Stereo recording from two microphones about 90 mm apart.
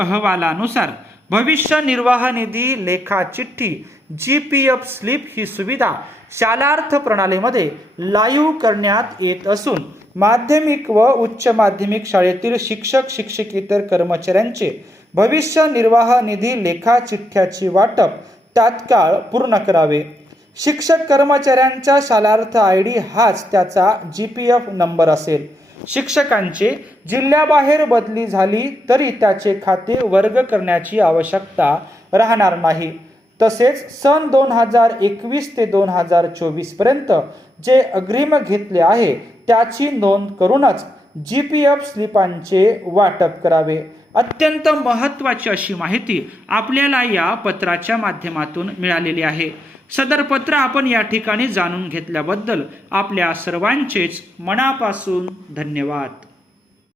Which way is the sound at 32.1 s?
35° right (ahead or behind).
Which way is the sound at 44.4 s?
5° right (ahead or behind).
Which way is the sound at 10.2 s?
35° right (ahead or behind).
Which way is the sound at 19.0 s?
45° right (ahead or behind).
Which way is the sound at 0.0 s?
25° right (ahead or behind).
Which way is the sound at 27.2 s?
30° right (ahead or behind).